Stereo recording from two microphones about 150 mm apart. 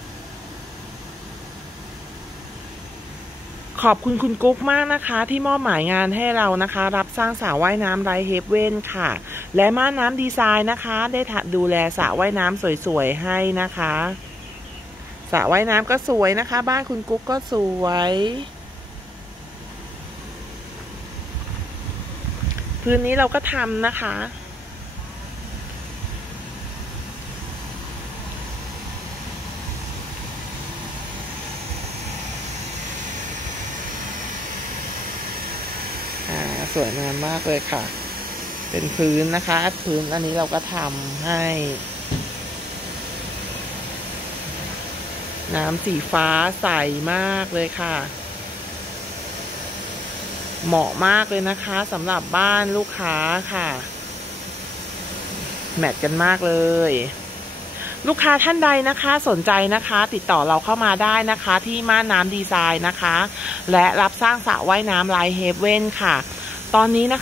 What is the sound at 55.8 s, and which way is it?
Speech, 10° right (ahead or behind).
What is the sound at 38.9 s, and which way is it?
Speech, 25° right (ahead or behind).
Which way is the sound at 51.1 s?
10° right (ahead or behind).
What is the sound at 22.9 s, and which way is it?
Speech, 15° right (ahead or behind).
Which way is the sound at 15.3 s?
20° right (ahead or behind).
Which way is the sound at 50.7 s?
Centre (ahead or behind).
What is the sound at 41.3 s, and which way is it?
Speech, 20° right (ahead or behind).